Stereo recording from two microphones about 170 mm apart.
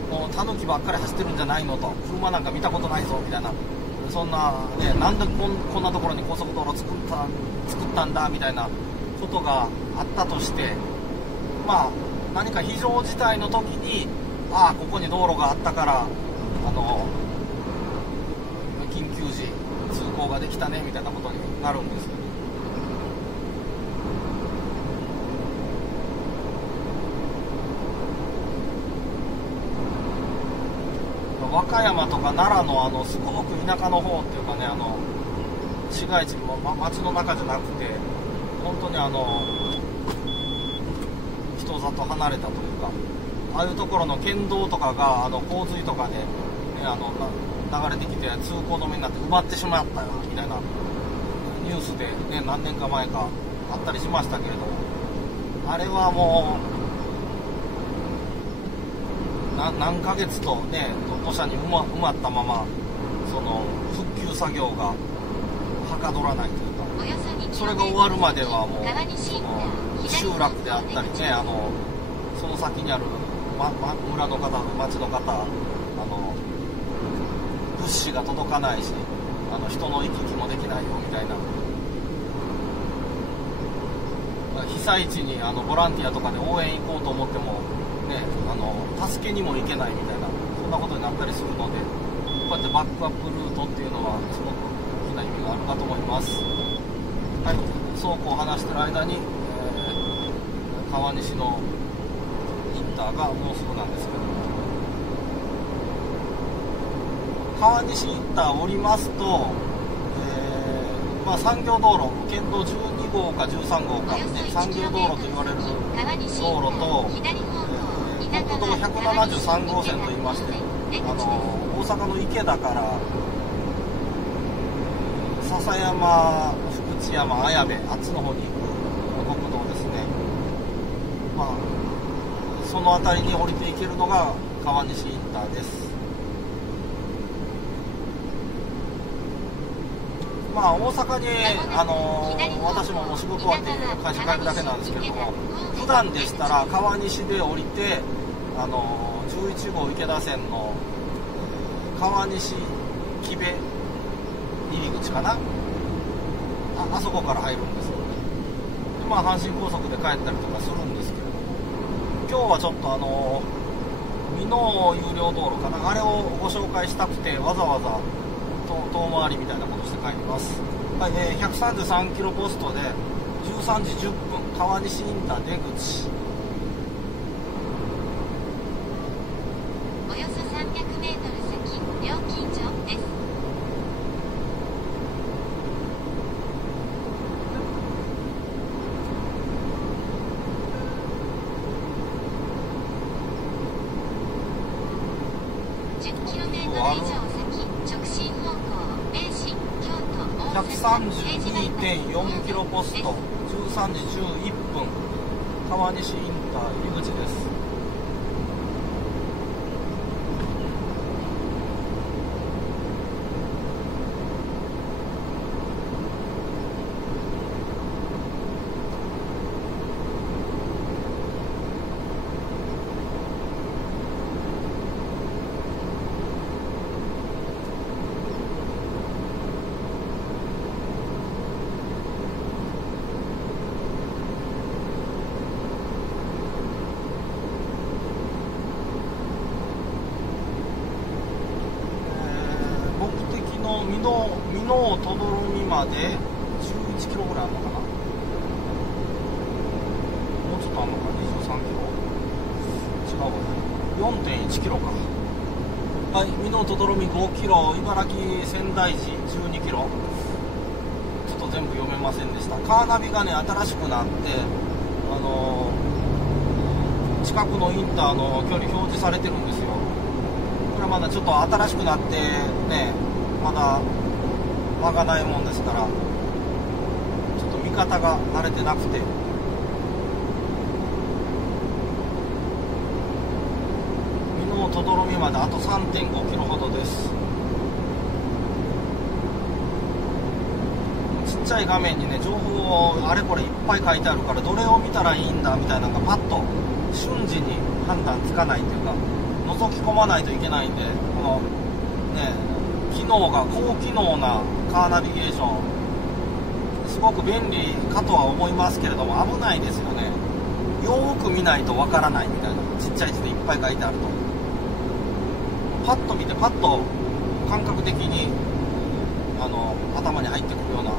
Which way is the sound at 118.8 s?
25° left (ahead or behind).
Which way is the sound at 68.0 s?
25° left (ahead or behind).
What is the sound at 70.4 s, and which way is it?
Speech, 25° left (ahead or behind).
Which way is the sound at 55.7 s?
20° left (ahead or behind).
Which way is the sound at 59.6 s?
25° left (ahead or behind).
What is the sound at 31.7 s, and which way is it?
Speech, 25° left (ahead or behind).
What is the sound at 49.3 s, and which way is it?
Speech, 25° left (ahead or behind).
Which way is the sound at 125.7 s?
20° left (ahead or behind).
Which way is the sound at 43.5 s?
25° left (ahead or behind).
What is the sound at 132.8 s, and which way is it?
Speech, 20° left (ahead or behind).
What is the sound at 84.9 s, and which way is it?
Speech, 25° left (ahead or behind).